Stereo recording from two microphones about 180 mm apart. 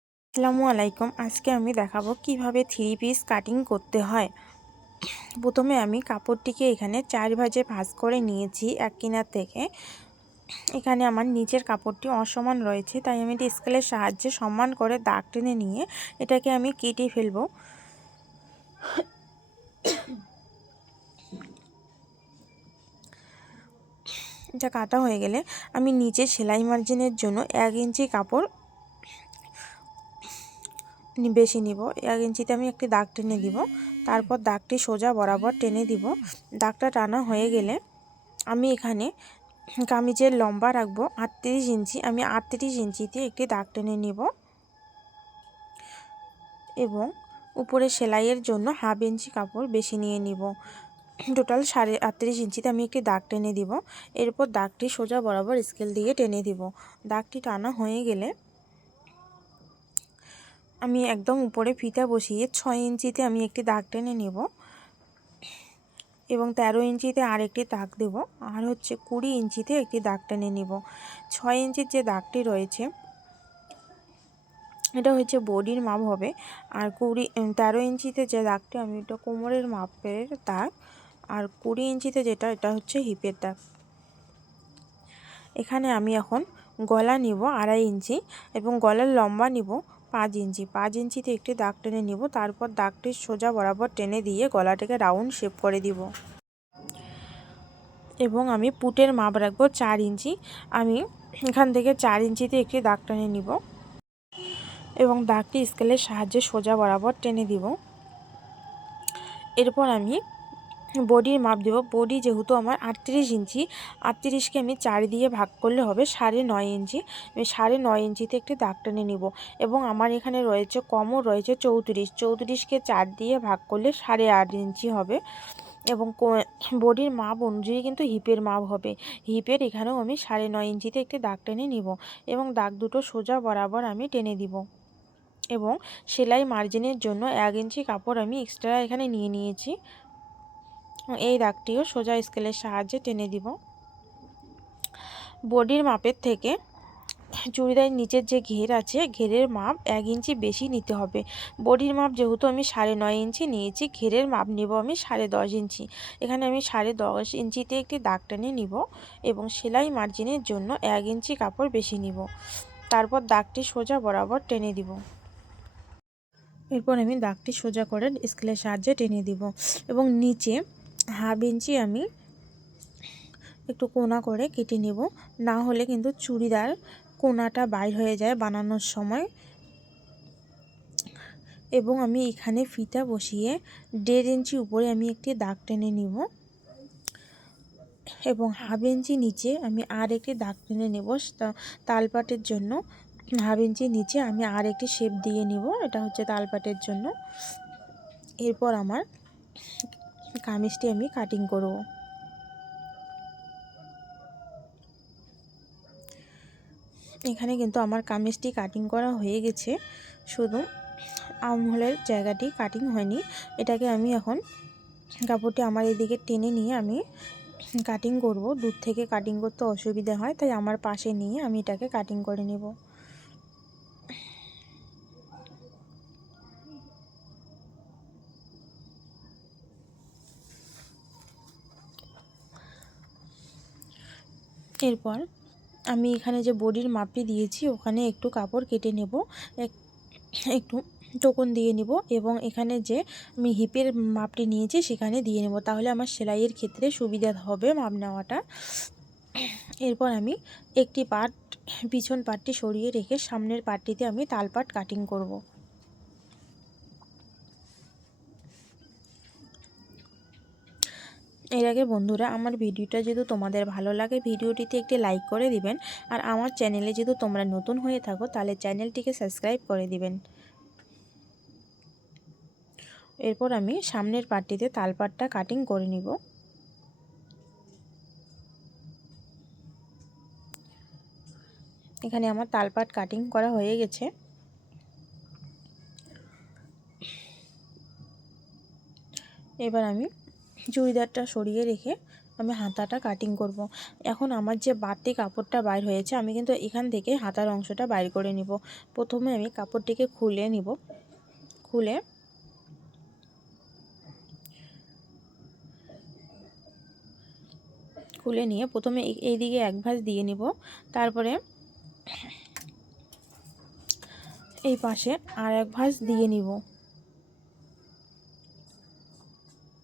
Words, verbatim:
আসসালামু আলাইকুম। আজকে আমি দেখাবো কিভাবে থ্রি পিস কাটিং করতে হয়। প্রথমে আমি কাপড়টিকে এখানে চার ভাঁজে ভাঁজ করে নিয়েছি এক কিনার থেকে। এখানে আমার নিচের কাপড়টি অসমান রয়েছে, তাই আমি এটি স্কেলের সাহায্যে সমান করে দাগ টেনে নিয়ে এটাকে আমি কেটে ফেলবো। এটা কাটা হয়ে গেলে আমি নিচে সেলাই মার্জিনের জন্য এক ইঞ্চি কাপড় বেশি নিব। এক ইঞ্চিতে আমি একটি দাগ টেনে দিব, তারপর দাগটি সোজা বরাবর টেনে দিব। দাগটা টানা হয়ে গেলে আমি এখানে কামিজের লম্বা রাখবো আটত্রিশ ইঞ্চি। আমি আটত্রিশ ইঞ্চিতে একটি দাগ টেনে নিব এবং উপরে সেলাইয়ের জন্য হাফ ইঞ্চি কাপড় বেশি নিয়ে নিব। টোটাল সাড়ে আটত্রিশ ইঞ্চিতে আমি একটি দাগ টেনে দিব। এরপর দাগটি সোজা বরাবর স্কেল দিয়ে টেনে দিব। দাগটি টানা হয়ে গেলে আমি একদম উপরে ফিতা বসিয়ে ছয় ইঞ্চিতে আমি একটি দাগ টেনে নেব এবং তেরো ইঞ্চিতে আরেকটি দাগ দেব, আর হচ্ছে কুড়ি ইঞ্চিতে একটি দাগ টেনে নেব। ছয় ইঞ্চির যে দাগটি রয়েছে এটা হচ্ছে বডির মাপ হবে, আর কুড়ি তেরো ইঞ্চিতে যে দাগটি আমি এটা কোমরের মাপের দাগ, আর কুড়ি ইঞ্চিতে যেটা এটা হচ্ছে হিপের দাগ। এখানে আমি এখন গলা নিব আড়াই ইঞ্চি এবং গলার লম্বা নিব পাঁচ ইঞ্চি। পাঁচ ইঞ্চিতে একটি দাগ টেনে নিব, তারপর দাগটি সোজা বরাবর টেনে দিয়ে গলাটাকে রাউন্ড শেপ করে দিব এবং আমি পুটের মাপ রাখবো চার ইঞ্চি। আমি এখান থেকে চার ইঞ্চিতে একটি দাগ টেনে নিব এবং দাগটি স্কেলের সাহায্যে সোজা বরাবর টেনে দিব। এরপর আমি বডির মাপ দেব। বডি যেহেতু আমার আটত্রিশ ইঞ্চি, আটত্রিশকে আমি চার দিয়ে ভাগ করলে হবে সাড়ে নয় ইঞ্চি। আমি সাড়ে নয় ইঞ্চিতে একটি দাগ টেনে নিব এবং আমার এখানে রয়েছে কোমর রয়েছে চৌত্রিশ, চৌত্রিশকে চার দিয়ে ভাগ করলে সাড়ে আট ইঞ্চি হবে এবং বডির মাপ অনুযায়ী কিন্তু হিপের মাপ হবে। হিপের এখানেও আমি সাড়ে নয় ইঞ্চিতে একটি দাগ টেনে নিব এবং দাগ দুটো সোজা বরাবর আমি টেনে দিব এবং সেলাই মার্জিনের জন্য এক ইঞ্চি কাপড় আমি এক্সট্রা এখানে নিয়ে নিয়েছি। এই দাগটিও সোজা স্কেলের সাহায্যে টেনে দিব। বডির মাপের থেকে চুড়িদারের নিচের যে ঘের আছে ঘেরের মাপ এক ইঞ্চি বেশি নিতে হবে। বডির মাপ যেহেতু আমি সাড়ে নয় ইঞ্চি নিয়েছি, ঘেরের মাপ নিব আমি সাড়ে দশ ইঞ্চি। এখানে আমি সাড়ে দশ ইঞ্চিতে একটি দাগ টেনে নিব এবং সেলাই মার্জিনের জন্য এক ইঞ্চি কাপড় বেশি নিব। তারপর দাগটি সোজা বরাবর টেনে দিব। এরপর আমি দাগটি সোজা করে স্কেলের সাহায্যে টেনে দিব এবং নিচে হাফ ইঞ্চি আমি একটু কোনা করে কেটে নেব, না হলে কিন্তু চুড়িদার কোনাটা বাইর হয়ে যায় বানানোর সময়। এবং আমি এখানে ফিতা বসিয়ে দেড় ইঞ্চি উপরে আমি একটি দাগ টেনে নিব এবং হাফ ইঞ্চি নিচে আমি আর একটি দাগ টেনে নেব। তালপাটের জন্য হাফ ইঞ্চি নিচে আমি আর একটি শেপ দিয়ে নিব, এটা হচ্ছে তালপাটের জন্য। এরপর আমার কামিজটি আমি কাটিং করব। এখানে কিন্তু আমার কামিজটি কাটিং করা হয়ে গেছে, শুধু আর্মহোলের জায়গাটি কাটিং হয়নি। এটাকে আমি এখন কাপড়টি আমার এদিকে টেনে নিয়ে আমি কাটিং করব। দূর থেকে কাটিং করতে অসুবিধা হয়, তাই আমার পাশে নিয়ে আমি এটাকে কাটিং করে নেব। এরপর আমি এখানে যে বডির মাপটি দিয়েছি ওখানে একটু কাপড় কেটে নেব, একটু টোকন দিয়ে নিব এবং এখানে যে আমি হিপের মাপটি নিয়েছি সেখানে দিয়ে নেব, তাহলে আমার সেলাইয়ের ক্ষেত্রে সুবিধা হবে মাপ নেওয়াটা। এরপর আমি একটি পার্ট পিছন পার্টটি সরিয়ে রেখে সামনের পার্টটিতে আমি তালপাট কাটিং করব। এর আগে বন্ধুরা, আমার ভিডিওটা যদি তোমাদের ভালো লাগে ভিডিওটিতে একটি লাইক করে দিবেন, আর আমার চ্যানেলে যদি তোমরা নতুন হয়ে থাকো তাহলে চ্যানেলটিকে সাবস্ক্রাইব করে দিবেন। এরপর আমি সামনের পার্টটিতে তালপাটটা কাটিং করে নিব। এখানে আমার তালপাট কাটিং করা হয়ে গেছে। এবার আমি চুড়িদারটা সরিয়ে রেখে আমি হাতাটা কাটিং করব। এখন আমার যে বাড়তি কাপড়টা বাইর হয়েছে আমি কিন্তু এখান থেকে হাতার অংশটা বাইর করে নিব। প্রথমে আমি কাপড়টিকে খুলে নিব, খুলে খুলে নিয়ে প্রথমে এই দিকে এক ভাঁজ দিয়ে নিব, তারপরে এই পাশে আর এক ভাঁজ দিয়ে নিব।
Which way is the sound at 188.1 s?
5° left (ahead or behind).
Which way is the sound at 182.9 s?
Centre (ahead or behind).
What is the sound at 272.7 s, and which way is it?
A woman's voice, 5° left (ahead or behind).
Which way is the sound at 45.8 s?
Centre (ahead or behind).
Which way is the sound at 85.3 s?
5° right (ahead or behind).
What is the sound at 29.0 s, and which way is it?
Whispering, centre (ahead or behind).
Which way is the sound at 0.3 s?
5° right (ahead or behind).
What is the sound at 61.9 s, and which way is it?
A woman's voice, 5° right (ahead or behind).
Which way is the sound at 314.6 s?
10° right (ahead or behind).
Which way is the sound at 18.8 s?
25° right (ahead or behind).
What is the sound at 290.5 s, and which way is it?
A woman's voice, 5° left (ahead or behind).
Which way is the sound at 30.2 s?
Centre (ahead or behind).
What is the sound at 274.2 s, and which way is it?
Speech, 5° left (ahead or behind).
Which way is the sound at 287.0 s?
5° left (ahead or behind).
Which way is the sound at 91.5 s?
Centre (ahead or behind).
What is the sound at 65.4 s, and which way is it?
Whispering, centre (ahead or behind).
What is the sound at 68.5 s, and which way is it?
Speech, 5° right (ahead or behind).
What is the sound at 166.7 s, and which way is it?
A woman's voice, 5° right (ahead or behind).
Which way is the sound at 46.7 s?
5° left (ahead or behind).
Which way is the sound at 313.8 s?
10° right (ahead or behind).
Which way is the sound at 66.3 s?
5° right (ahead or behind).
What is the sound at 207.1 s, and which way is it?
Speech, 5° left (ahead or behind).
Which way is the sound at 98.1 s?
Centre (ahead or behind).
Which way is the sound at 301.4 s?
5° right (ahead or behind).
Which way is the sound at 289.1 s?
Centre (ahead or behind).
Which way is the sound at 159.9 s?
5° left (ahead or behind).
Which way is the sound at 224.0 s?
10° left (ahead or behind).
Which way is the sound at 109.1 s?
Centre (ahead or behind).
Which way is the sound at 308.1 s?
5° right (ahead or behind).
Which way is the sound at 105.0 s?
5° right (ahead or behind).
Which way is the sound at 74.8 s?
5° right (ahead or behind).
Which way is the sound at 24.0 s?
5° left (ahead or behind).